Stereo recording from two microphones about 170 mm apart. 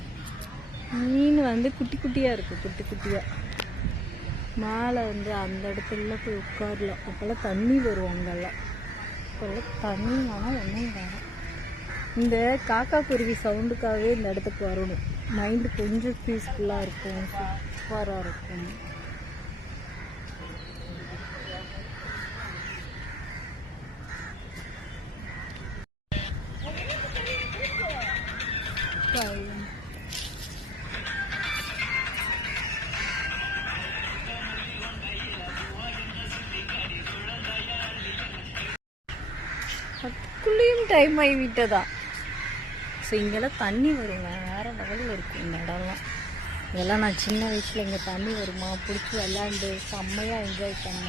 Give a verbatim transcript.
மீன் வந்து குட்டி குட்டியாக இருக்குது, குட்டி குட்டியாக. மேலே வந்து அந்த இடத்துல போய் உட்காரலாம். அப்போல்லாம் தண்ணி வரும் அங்கெல்லாம். இப்போல்லாம் தண்ணி வேணால் ஒன்றும் வேணும். இந்த காக்கா குருவி சவுண்டுக்காகவே இந்த இடத்துக்கு வரணும். மைண்டு கொஞ்சம் பீஸ்ஃபுல்லாக இருக்கும், சூப்பராக இருக்கும். அதுக்குள்ளேயும் டைம் ஆகி விட்டதா. ஸோ இங்கெல்லாம் தண்ணி வருங்க, வேறு லெவலில் இருக்கும் இந்த இடம்லாம். இதெல்லாம் நான் சின்ன வயசில் இங்கே தண்ணி வருமா பிடிச்சி விளையாண்டு செம்மையாக என்ஜாய் பண்ணேன்.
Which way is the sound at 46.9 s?
Centre (ahead or behind).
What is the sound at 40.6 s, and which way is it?
A woman's voice, centre (ahead or behind).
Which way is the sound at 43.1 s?
Centre (ahead or behind).